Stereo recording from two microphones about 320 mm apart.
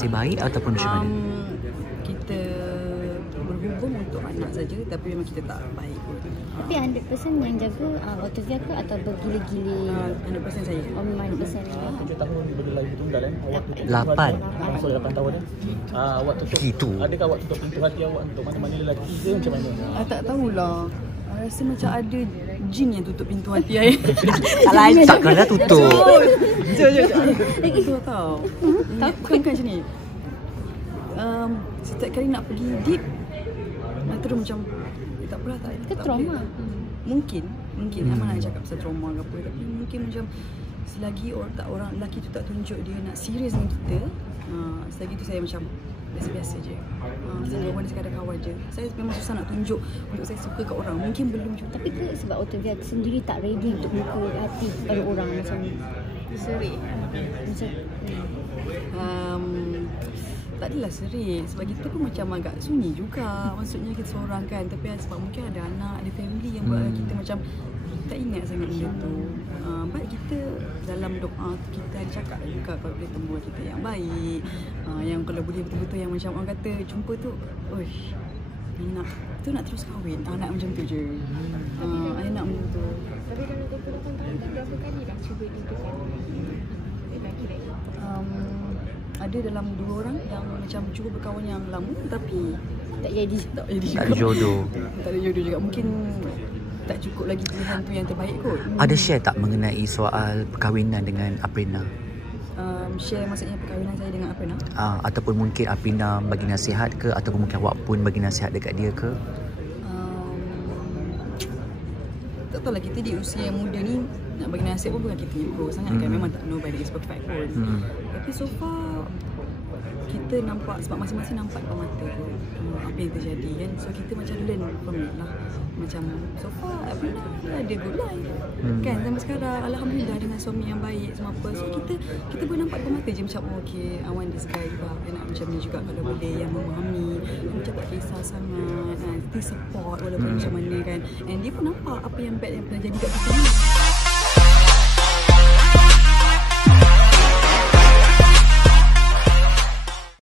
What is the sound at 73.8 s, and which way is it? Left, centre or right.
Speech, centre.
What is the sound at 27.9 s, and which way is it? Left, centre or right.
Speech, centre.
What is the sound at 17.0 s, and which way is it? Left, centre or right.
Speech, centre.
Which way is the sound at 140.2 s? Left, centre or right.
Centre.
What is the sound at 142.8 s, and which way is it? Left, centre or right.
Music, centre.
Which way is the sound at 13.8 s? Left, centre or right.
Centre.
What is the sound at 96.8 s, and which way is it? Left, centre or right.
Speech, centre.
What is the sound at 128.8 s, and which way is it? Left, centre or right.
A woman's voice, centre.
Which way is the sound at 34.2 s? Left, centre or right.
Centre.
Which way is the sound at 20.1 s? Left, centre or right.
Centre.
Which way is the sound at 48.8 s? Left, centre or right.
Centre.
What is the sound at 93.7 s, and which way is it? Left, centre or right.
Speech, centre.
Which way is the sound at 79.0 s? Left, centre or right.
Centre.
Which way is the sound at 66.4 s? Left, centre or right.
Centre.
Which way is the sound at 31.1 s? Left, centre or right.
Centre.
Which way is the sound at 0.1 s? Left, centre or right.
Centre.